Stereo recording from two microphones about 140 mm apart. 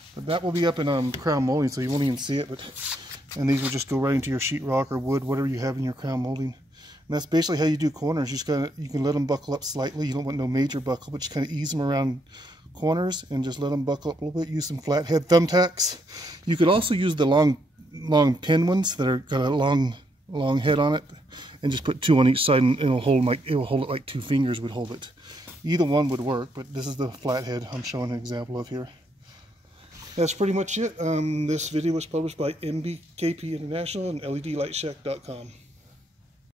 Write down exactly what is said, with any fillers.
But that will be up in um, crown molding, so you won't even see it. But and these will just go right into your sheetrock or wood, whatever you have in your crown molding. And that's basically how you do corners. You just gotta, you can let them buckle up slightly. You don't want no major buckle, but just kind of ease them around corners and just let them buckle up a little bit. Use some flathead thumbtacks. You could also use the long, long pin ones that are got a long, long head on it, and just put two on each side, and it'll hold like it will hold it like two fingers would hold it. Either one would work, but this is the flathead I'm showing an example of here. That's pretty much it. Um, this video was published by M B K P International and L E D Light Shack dot com.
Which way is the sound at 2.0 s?
35° right (ahead or behind).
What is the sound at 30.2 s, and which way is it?
Speech, 55° right (ahead or behind).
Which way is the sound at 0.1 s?
35° right (ahead or behind).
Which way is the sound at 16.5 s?
40° right (ahead or behind).